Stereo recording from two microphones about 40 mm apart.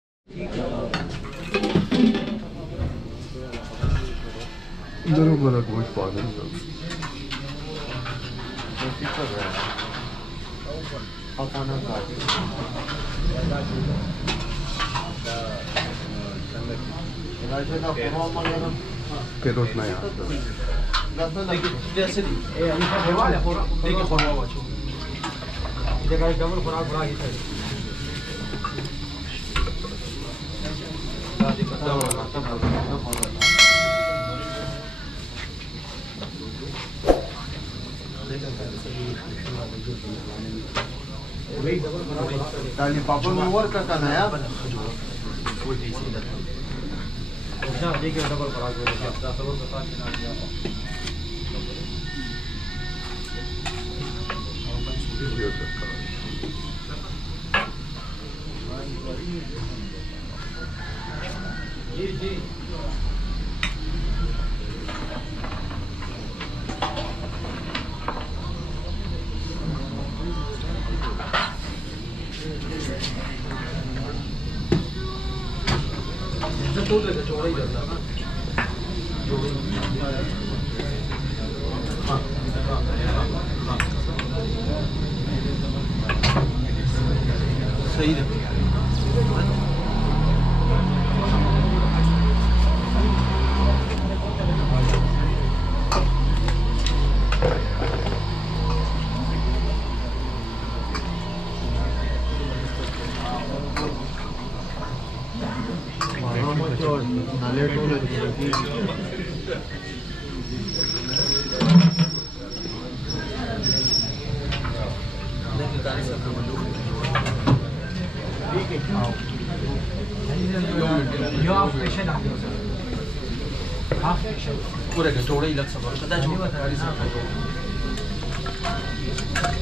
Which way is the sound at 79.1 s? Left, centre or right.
Centre.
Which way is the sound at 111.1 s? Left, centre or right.
Left.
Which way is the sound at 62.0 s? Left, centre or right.
Centre.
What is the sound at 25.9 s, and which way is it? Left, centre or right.
Speech, centre.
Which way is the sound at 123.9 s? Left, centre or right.
Left.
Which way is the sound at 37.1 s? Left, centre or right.
Centre.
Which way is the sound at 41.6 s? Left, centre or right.
Left.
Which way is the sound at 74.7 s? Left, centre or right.
Left.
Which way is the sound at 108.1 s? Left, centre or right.
Left.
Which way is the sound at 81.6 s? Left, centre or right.
Centre.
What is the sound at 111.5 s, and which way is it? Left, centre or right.
Music, left.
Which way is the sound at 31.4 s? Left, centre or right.
Left.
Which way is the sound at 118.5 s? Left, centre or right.
Left.